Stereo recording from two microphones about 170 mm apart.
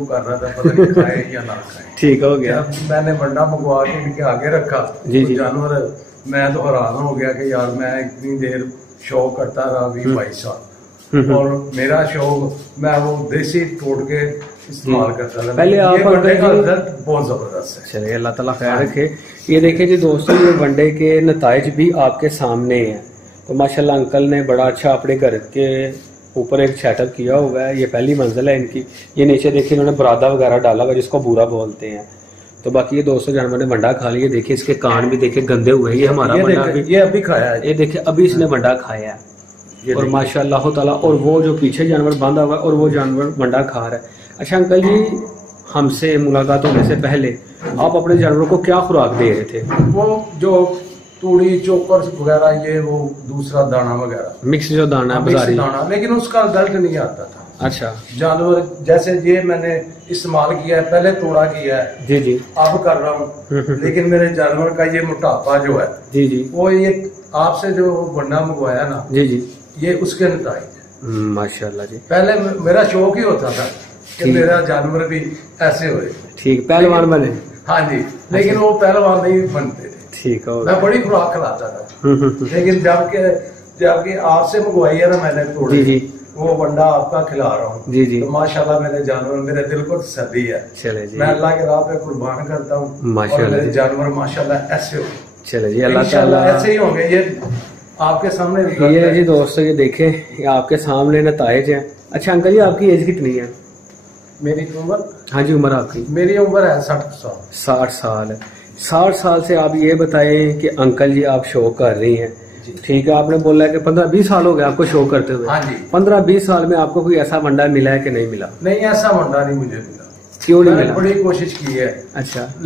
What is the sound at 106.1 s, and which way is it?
Speech, centre (ahead or behind).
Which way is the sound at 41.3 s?
10° right (ahead or behind).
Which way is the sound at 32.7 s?
5° right (ahead or behind).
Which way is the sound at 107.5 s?
15° right (ahead or behind).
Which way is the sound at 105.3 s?
20° right (ahead or behind).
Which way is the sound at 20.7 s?
10° right (ahead or behind).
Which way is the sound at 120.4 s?
15° right (ahead or behind).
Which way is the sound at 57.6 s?
Centre (ahead or behind).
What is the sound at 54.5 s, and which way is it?
A man's voice, centre (ahead or behind).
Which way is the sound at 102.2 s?
20° right (ahead or behind).